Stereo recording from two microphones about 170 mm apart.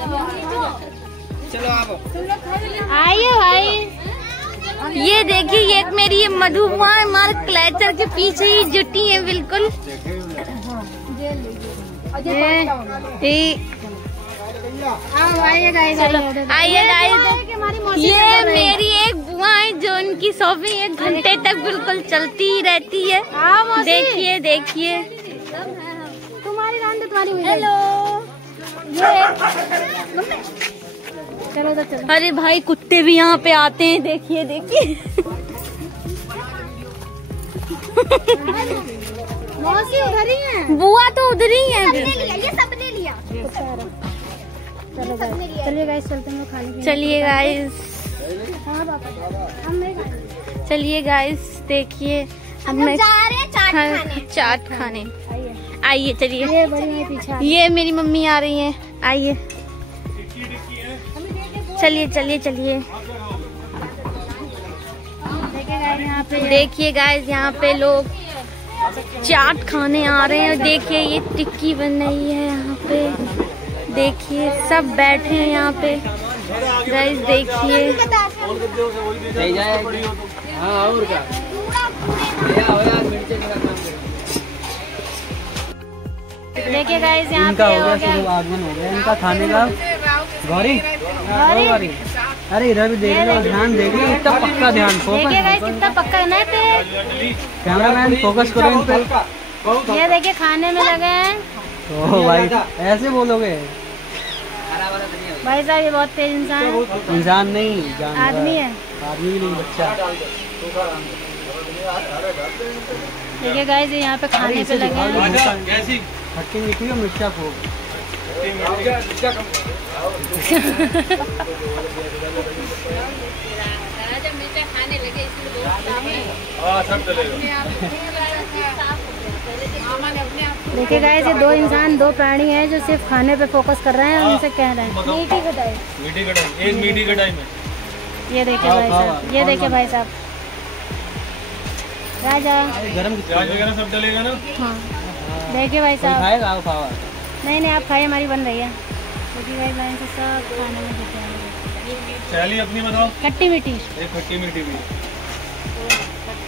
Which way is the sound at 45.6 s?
40° right (ahead or behind).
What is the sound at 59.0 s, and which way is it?
Speech, 15° left (ahead or behind).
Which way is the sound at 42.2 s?
75° left (ahead or behind).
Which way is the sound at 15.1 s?
75° left (ahead or behind).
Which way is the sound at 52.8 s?
15° left (ahead or behind).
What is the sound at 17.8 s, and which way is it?
Speech, 30° left (ahead or behind).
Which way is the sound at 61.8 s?
5° left (ahead or behind).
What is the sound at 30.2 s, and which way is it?
Speech, 80° left.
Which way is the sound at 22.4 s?
Centre (ahead or behind).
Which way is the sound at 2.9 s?
35° left (ahead or behind).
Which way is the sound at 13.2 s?
Centre (ahead or behind).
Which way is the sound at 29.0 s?
10° right (ahead or behind).